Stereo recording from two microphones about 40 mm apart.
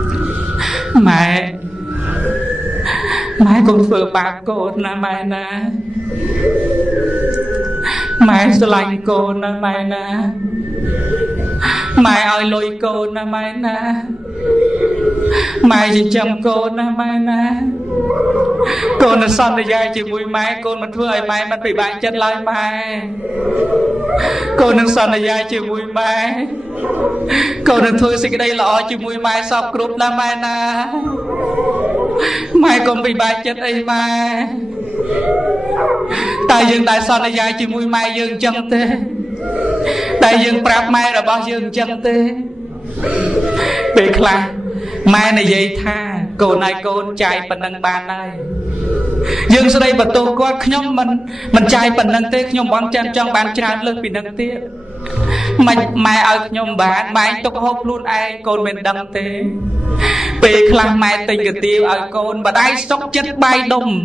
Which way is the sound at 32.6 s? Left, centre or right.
Centre.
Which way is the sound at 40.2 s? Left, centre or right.
Centre.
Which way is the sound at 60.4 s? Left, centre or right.
Centre.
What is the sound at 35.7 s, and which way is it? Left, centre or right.
Wail, centre.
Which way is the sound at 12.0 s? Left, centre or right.
Centre.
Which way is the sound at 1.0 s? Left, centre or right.
Centre.